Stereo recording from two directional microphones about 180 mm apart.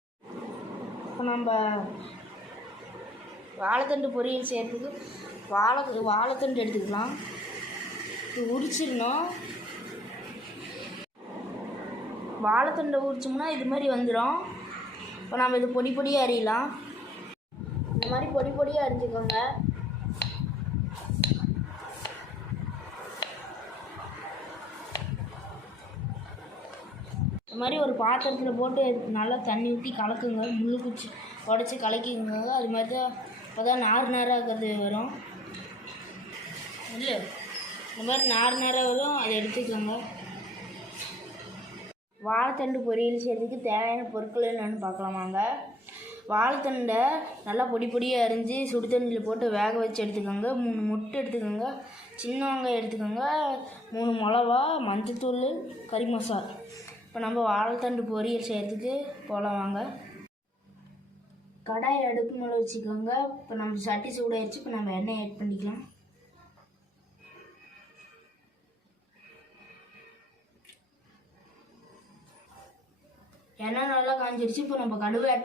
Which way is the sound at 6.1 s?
35° left (ahead or behind).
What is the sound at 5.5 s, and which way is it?
A woman's voice, 20° left (ahead or behind).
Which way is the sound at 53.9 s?
25° left (ahead or behind).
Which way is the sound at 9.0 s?
40° left (ahead or behind).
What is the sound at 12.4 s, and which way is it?
A woman's voice, 5° right (ahead or behind).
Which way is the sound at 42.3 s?
5° left (ahead or behind).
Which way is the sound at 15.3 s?
15° left (ahead or behind).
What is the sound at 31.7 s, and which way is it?
A woman's voice, 45° left (ahead or behind).